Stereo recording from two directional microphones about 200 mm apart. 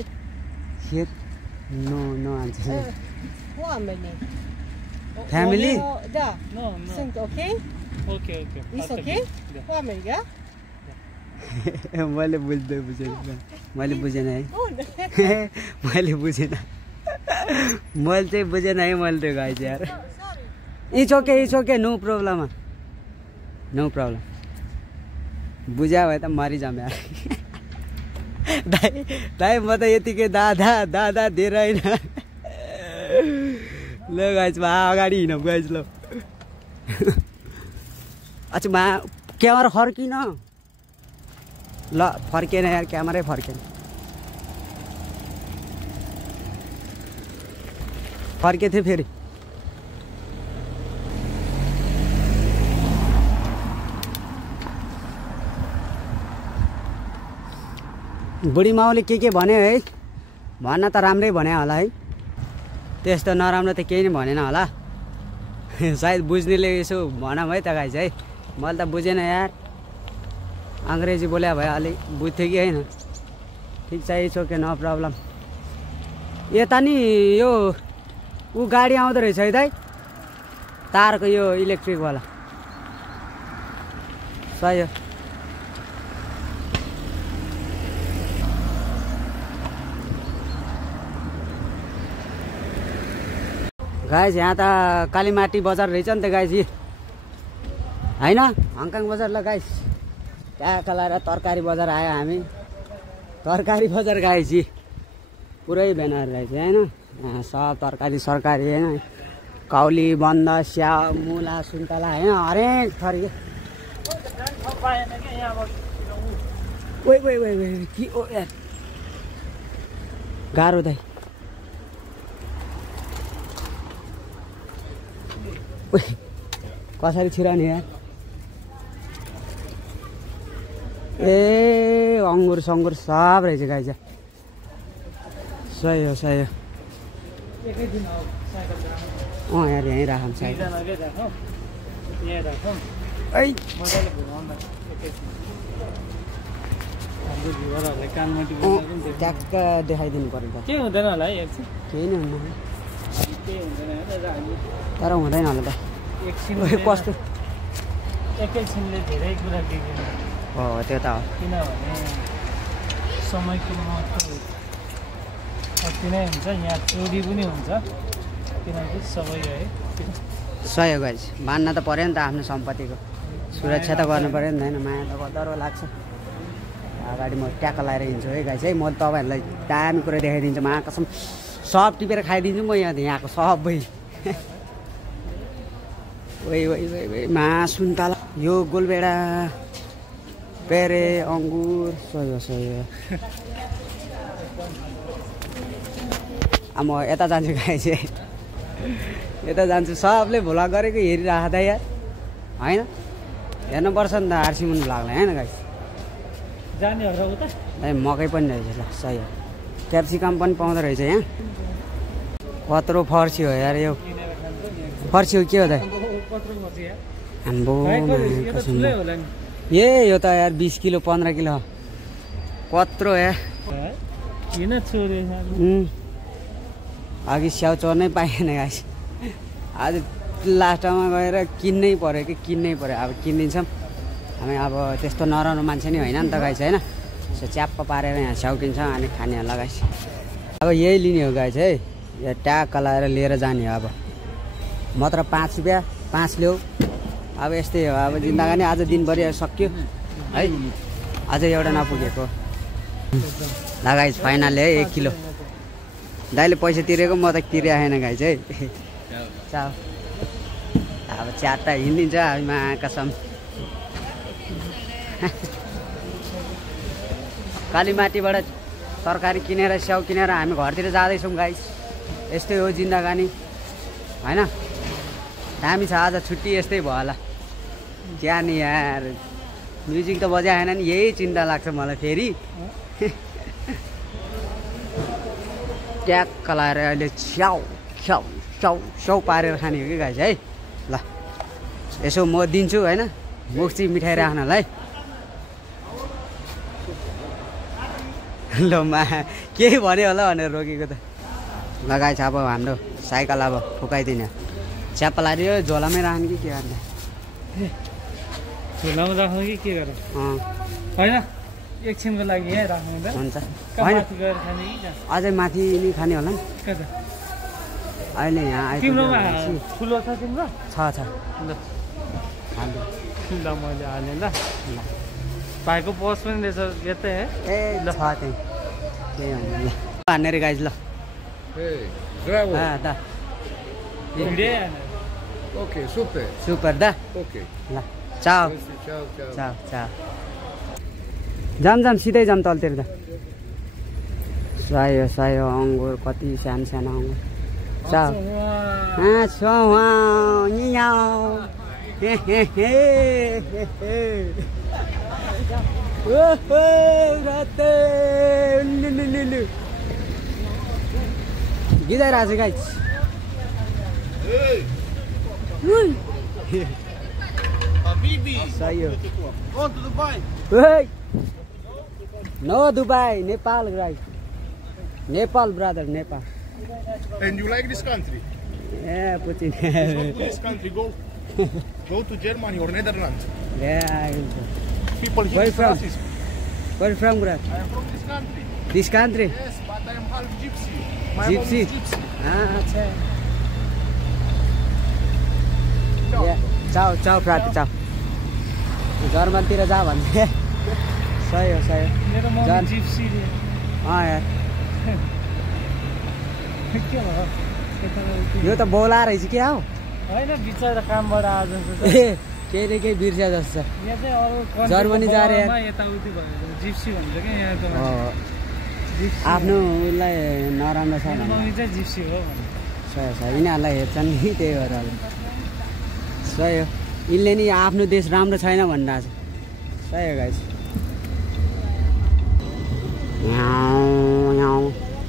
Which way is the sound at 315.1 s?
10° right (ahead or behind).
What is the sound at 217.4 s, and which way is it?
Speech, 5° right (ahead or behind).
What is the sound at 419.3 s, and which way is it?
Speech, 15° right (ahead or behind).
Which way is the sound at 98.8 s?
15° right (ahead or behind).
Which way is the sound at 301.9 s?
5° right (ahead or behind).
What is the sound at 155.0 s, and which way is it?
Speech, 15° left (ahead or behind).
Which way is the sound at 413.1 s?
25° right (ahead or behind).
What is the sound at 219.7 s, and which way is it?
Speech, 30° right (ahead or behind).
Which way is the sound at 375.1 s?
20° right (ahead or behind).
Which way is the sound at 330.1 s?
Centre (ahead or behind).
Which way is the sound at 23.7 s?
Centre (ahead or behind).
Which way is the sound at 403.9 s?
10° right (ahead or behind).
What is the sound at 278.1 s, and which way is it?
Speech, 10° right (ahead or behind).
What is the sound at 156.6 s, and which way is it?
Speech, 5° left (ahead or behind).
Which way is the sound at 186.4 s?
5° left (ahead or behind).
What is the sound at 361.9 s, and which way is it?
Speech, 15° right (ahead or behind).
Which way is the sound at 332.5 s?
15° left (ahead or behind).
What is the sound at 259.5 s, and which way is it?
A man's voice, 10° right (ahead or behind).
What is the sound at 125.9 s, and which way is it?
Speech, 15° left (ahead or behind).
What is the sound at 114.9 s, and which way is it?
Speech, centre (ahead or behind).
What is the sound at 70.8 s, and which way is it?
Speech, 5° left (ahead or behind).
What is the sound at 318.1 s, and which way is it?
A man's voice, 10° right (ahead or behind).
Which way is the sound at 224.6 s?
60° right (ahead or behind).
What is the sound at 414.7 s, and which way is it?
Speech, 25° right (ahead or behind).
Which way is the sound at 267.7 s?
5° right (ahead or behind).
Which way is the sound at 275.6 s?
5° right (ahead or behind).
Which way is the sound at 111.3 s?
25° right (ahead or behind).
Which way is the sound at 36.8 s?
10° left (ahead or behind).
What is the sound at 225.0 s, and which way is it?
Speech, 35° right (ahead or behind).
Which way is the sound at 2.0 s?
10° right (ahead or behind).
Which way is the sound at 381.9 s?
45° left (ahead or behind).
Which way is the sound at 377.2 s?
50° left (ahead or behind).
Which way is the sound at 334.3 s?
50° right (ahead or behind).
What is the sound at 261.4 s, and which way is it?
Speech, 10° right (ahead or behind).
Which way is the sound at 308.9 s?
40° right (ahead or behind).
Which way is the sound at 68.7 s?
Centre (ahead or behind).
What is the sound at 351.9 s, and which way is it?
A man's voice, 60° right (ahead or behind).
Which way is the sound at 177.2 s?
15° right (ahead or behind).